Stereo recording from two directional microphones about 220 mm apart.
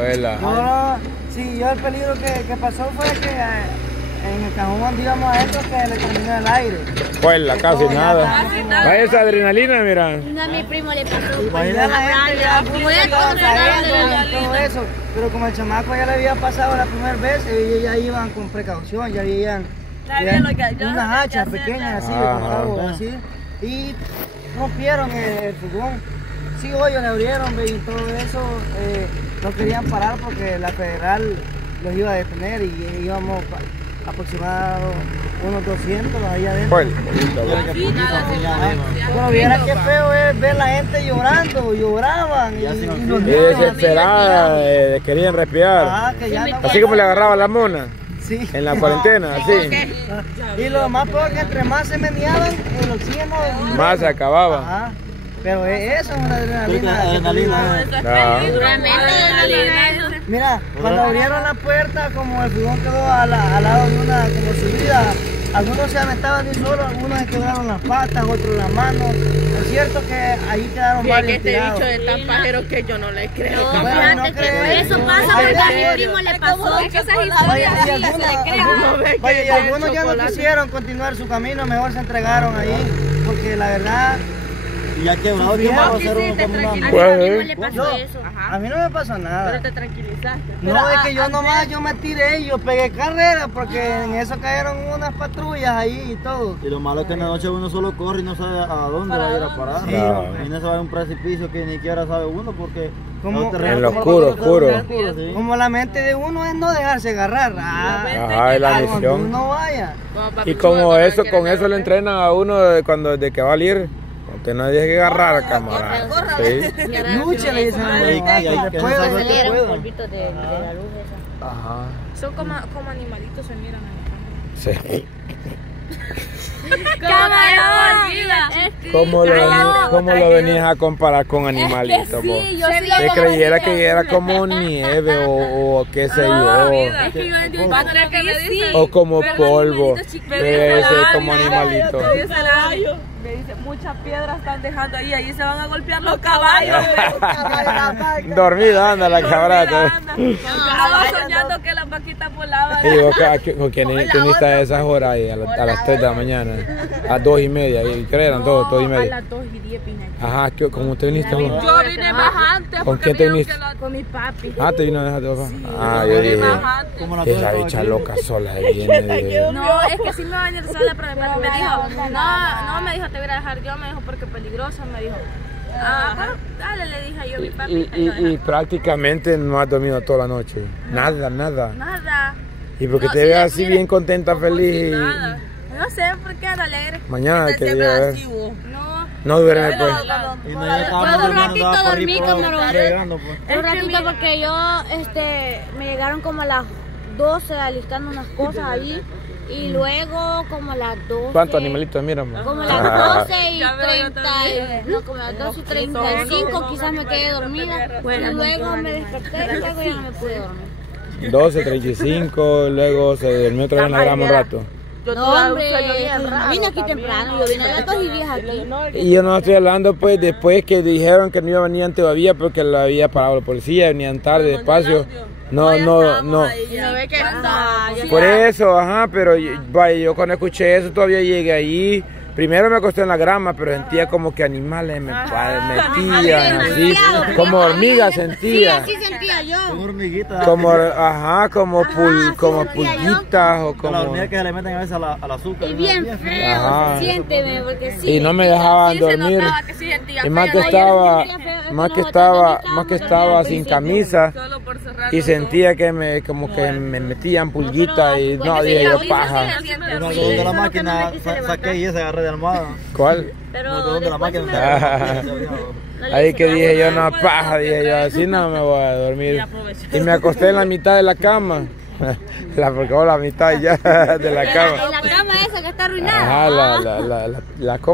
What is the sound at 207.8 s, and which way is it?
Speech, 45° right (ahead or behind).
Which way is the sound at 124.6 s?
35° left (ahead or behind).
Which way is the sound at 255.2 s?
5° left (ahead or behind).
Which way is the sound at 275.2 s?
25° left (ahead or behind).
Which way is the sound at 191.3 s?
45° left (ahead or behind).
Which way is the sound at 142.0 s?
15° left (ahead or behind).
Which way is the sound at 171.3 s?
15° right (ahead or behind).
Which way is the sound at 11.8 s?
5° right (ahead or behind).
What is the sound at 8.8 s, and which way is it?
Speech, 40° left (ahead or behind).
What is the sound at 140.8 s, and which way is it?
Speech, 15° left (ahead or behind).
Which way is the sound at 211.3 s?
25° left (ahead or behind).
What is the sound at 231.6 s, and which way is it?
Speech, 10° left (ahead or behind).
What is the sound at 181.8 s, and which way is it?
Speech, 5° left (ahead or behind).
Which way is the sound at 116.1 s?
15° right (ahead or behind).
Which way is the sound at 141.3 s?
30° left (ahead or behind).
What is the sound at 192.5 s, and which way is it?
Speech, 45° right (ahead or behind).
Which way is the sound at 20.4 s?
5° right (ahead or behind).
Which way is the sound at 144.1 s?
5° left (ahead or behind).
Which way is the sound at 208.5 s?
25° left (ahead or behind).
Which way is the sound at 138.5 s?
25° left (ahead or behind).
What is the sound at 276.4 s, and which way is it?
Speech, 20° left (ahead or behind).